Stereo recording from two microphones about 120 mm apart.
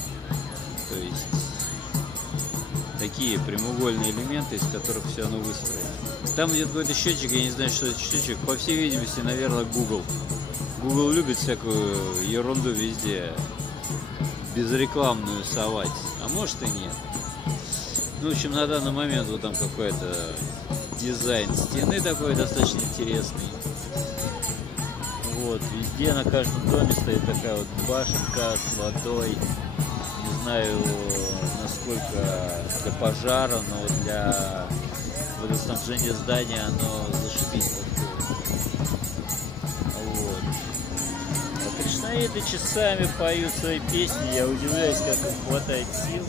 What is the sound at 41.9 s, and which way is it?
Speech, 15° left (ahead or behind).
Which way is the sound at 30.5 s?
15° left (ahead or behind).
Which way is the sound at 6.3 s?
10° left (ahead or behind).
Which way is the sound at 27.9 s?
15° left (ahead or behind).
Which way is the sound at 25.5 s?
25° left (ahead or behind).